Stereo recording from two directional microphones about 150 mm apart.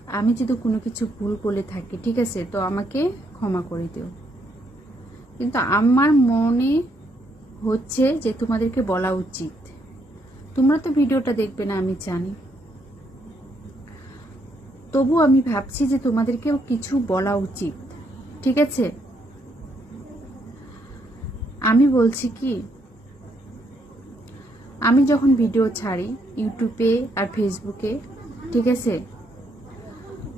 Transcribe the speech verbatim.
আমি যদি কোনো কিছু ভুল বলে থাকি, ঠিক আছে, তো আমাকে ক্ষমা করে দিও। কিন্তু আমার মনে হচ্ছে যে তোমাদেরকে বলা উচিত। তোমরা তো ভিডিওটা দেখবে না আমি জানি, তবু আমি ভাবছি যে তোমাদেরকেও কিছু বলা উচিত, ঠিক আছে। আমি বলছি কি, আমি যখন ভিডিও ছাড়ি ইউটিউবে আর ফেসবুকে, ঠিক আছে,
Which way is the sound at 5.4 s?
20° left (ahead or behind).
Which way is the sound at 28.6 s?
15° left (ahead or behind).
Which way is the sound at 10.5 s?
20° left (ahead or behind).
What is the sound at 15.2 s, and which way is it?
A woman's voice, 20° left (ahead or behind).